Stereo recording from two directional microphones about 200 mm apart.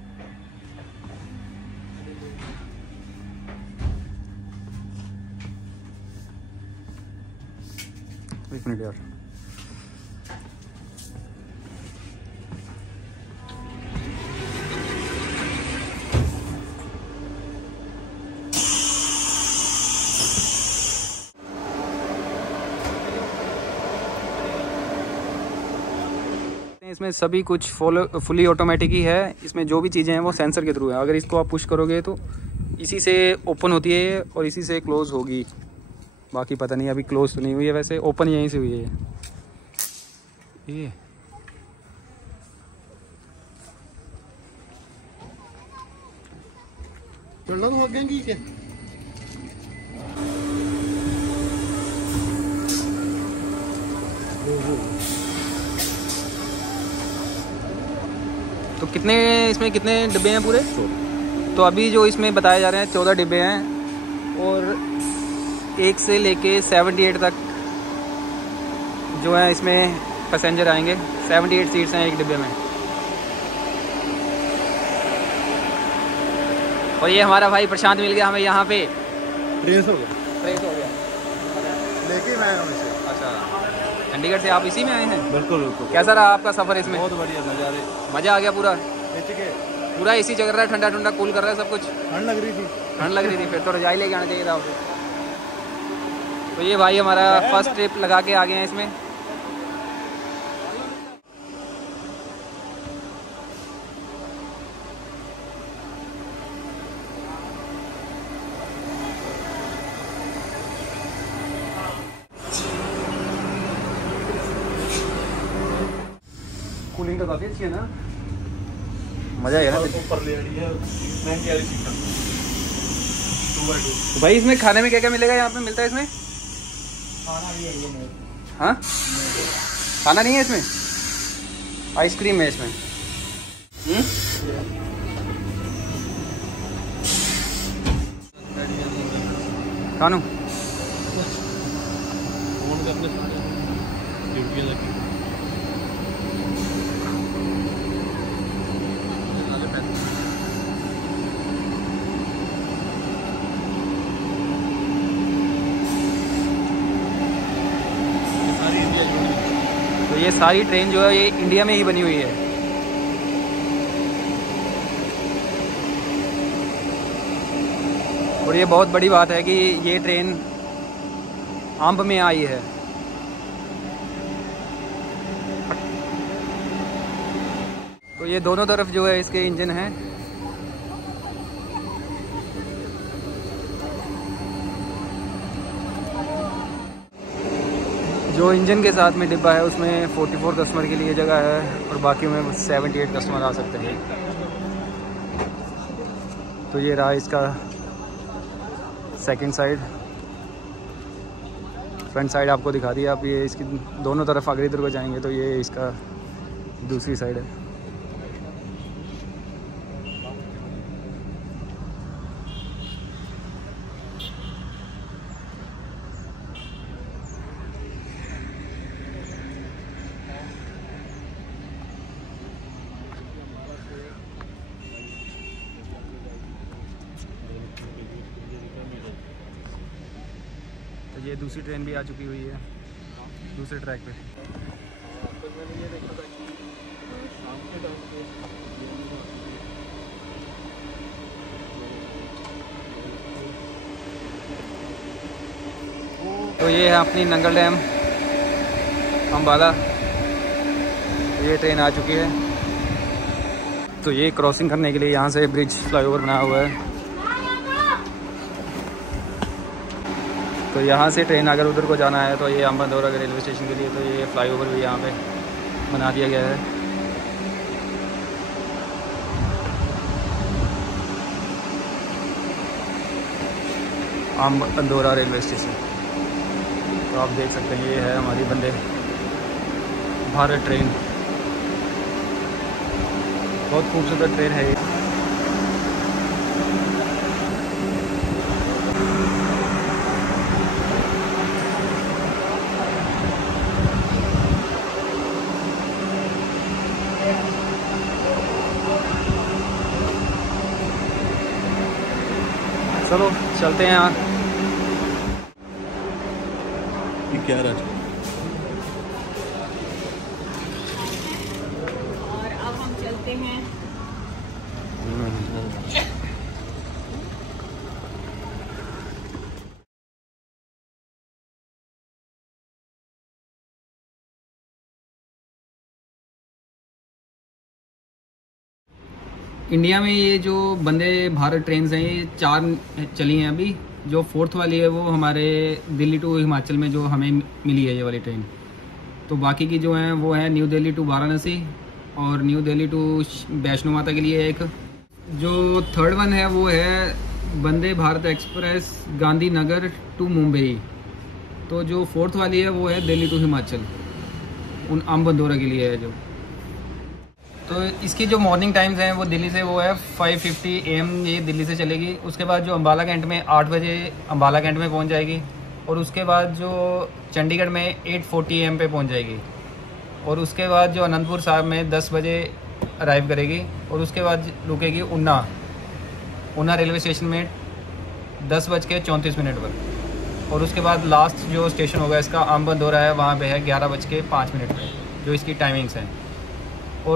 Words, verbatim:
एक मिनट यार, इसमें सभी कुछ फुल फुली ऑटोमेटिक ही है। इसमें जो भी चीज़ें हैं वो सेंसर के थ्रू है। अगर इसको आप पुश करोगे तो इसी से ओपन होती है और इसी से क्लोज़ होगी। बाकी पता नहीं, अभी क्लोज़ तो नहीं हुई है, वैसे ओपन यहीं से हुई है ये। हो गया तो कितने इसमें कितने डिब्बे हैं पूरे? तो अभी जो इसमें बताए जा रहे हैं चौदह डिब्बे हैं और एक से लेके अठहत्तर तक जो है इसमें पैसेंजर आएंगे। अठहत्तर सीट्स हैं एक डिब्बे में। और ये हमारा भाई प्रशांत मिल गया हमें यहाँ पे। ट्रेस हो गया ट्रेस हो गया लेके मैं आया हूँ। अच्छा, चंडीगढ़ से आप इसी में आए हैं? बिल्कुल बिल्कुल। कैसा रहा आपका सफ़र इसमें? बहुत बढ़िया, नज़ारे मज़ा आ गया पूरा। पूरा एसी चल रहा है, ठंडा ठंडा कूल कर रहा है सब कुछ। ठंड लग रही थी ठंड लग रही थी फिर तो रजाई लेके आना चाहिए था उसे। तो ये भाई हमारा फर्स्ट ट्रिप लगा के आ गए हैं इसमें। कूलिंग तो काफी अच्छी है ना, मजा आएगा ना। ऊपर ले रही है महंगी वाली सीट टू बाई टू। तो भाई इसमें खाने में क्या क्या मिलेगा? यहाँ पे मिलता है इसमें खाना भी है ये नहीं? हाँ, खाना नहीं है इसमें, आइसक्रीम है इसमें। हम्म कानू ये सारी ट्रेन जो है ये इंडिया में ही बनी हुई है। और ये बहुत बड़ी बात है कि ये ट्रेन आंब में आई है। तो ये दोनों तरफ जो है इसके इंजन हैं। जो इंजन के साथ में डिब्बा है उसमें चौवालीस कस्टमर के लिए जगह है और बाकी में अठहत्तर कस्टमर आ सकते हैं। तो ये रहा इसका सेकंड साइड। फ्रंट साइड आपको दिखा दिया। आप ये इसकी दोनों तरफ अगर इधर को जाएंगे तो ये इसका दूसरी साइड है। ये दूसरी ट्रेन भी आ चुकी हुई है दूसरे ट्रैक पे। तो मैंने ये देखा था कि शाम के टाइम पे तो ये है अपनी नंगल डैम अम्बाला। ये ट्रेन आ चुकी है। तो ये क्रॉसिंग करने के लिए यहाँ से ब्रिज फ्लाईओवर बना हुआ है। तो यहाँ से ट्रेन अगर उधर को जाना है तो ये अम्बादोरा के रेलवे स्टेशन के लिए तो ये फ्लाईओवर भी यहाँ पे बना दिया गया है। अम्बादोरा रेलवे स्टेशन तो आप देख सकते हैं ये है हमारी वंदे भारत ट्रेन। बहुत खूबसूरत ट्रेन है ये। चलो चलते हैं यहाँ। क्या रहा और अब हम चलते हैं इंडिया में। ये जो वंदे भारत ट्रेन हैं ये चार चली हैं अभी। जो फोर्थ वाली है वो हमारे दिल्ली टू हिमाचल में जो हमें मिली है ये वाली ट्रेन। तो बाकी की जो हैं वो है न्यू दिल्ली टू वाराणसी और न्यू दिल्ली टू वैष्णो माता के लिए एक। जो थर्ड वन है वो है वंदे भारत एक्सप्रेस गांधीनगर टू मुंबई। तो जो फोर्थ वाली है वो है दिल्ली टू हिमाचल उन अम्बादोरा के लिए है जो। तो इसकी जो मॉर्निंग टाइम्स हैं वो दिल्ली से वो है फाइव फिफ्टी ए एम ये दिल्ली से चलेगी। उसके बाद जो अम्बाला कैंट में आठ बजे अम्बाला कैंट में पहुंच जाएगी और उसके बाद जो चंडीगढ़ में एट फोर्टी ए एम पे पहुंच जाएगी और उसके बाद जो अनंतपुर साहब में दस बजे अराइव करेगी और उसके बाद रुकेगी ऊना ऊना रेलवे स्टेशन में दस बज के चौंतीस मिनट पर और उसके बाद लास्ट जो स्टेशन होगा इसका अम्बादोरा है वहाँ पे है ग्यारह बज के पाँच मिनट पर जो इसकी टाइमिंग्स हैं।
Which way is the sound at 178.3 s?
10° left (ahead or behind).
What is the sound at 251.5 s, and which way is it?
Speech, 15° left (ahead or behind).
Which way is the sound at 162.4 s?
45° left (ahead or behind).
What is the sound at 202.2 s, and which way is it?
Speech, 15° left (ahead or behind).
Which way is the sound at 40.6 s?
5° left (ahead or behind).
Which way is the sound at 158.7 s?
15° right (ahead or behind).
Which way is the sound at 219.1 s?
55° left (ahead or behind).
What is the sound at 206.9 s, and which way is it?
Speech, 10° left (ahead or behind).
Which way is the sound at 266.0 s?
5° left (ahead or behind).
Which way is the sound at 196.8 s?
15° left (ahead or behind).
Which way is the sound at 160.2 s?
10° left (ahead or behind).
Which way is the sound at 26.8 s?
10° left (ahead or behind).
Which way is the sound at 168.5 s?
10° left (ahead or behind).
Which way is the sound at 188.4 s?
5° left (ahead or behind).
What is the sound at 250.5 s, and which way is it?
Train, 55° left (ahead or behind).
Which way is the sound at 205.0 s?
15° left (ahead or behind).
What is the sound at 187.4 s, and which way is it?
Vehicle, 50° left (ahead or behind).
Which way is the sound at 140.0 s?
15° left (ahead or behind).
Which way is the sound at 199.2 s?
10° left (ahead or behind).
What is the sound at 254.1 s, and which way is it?
Speech, 10° left (ahead or behind).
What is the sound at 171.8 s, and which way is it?
Speech, 10° left (ahead or behind).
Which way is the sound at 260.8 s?
10° left (ahead or behind).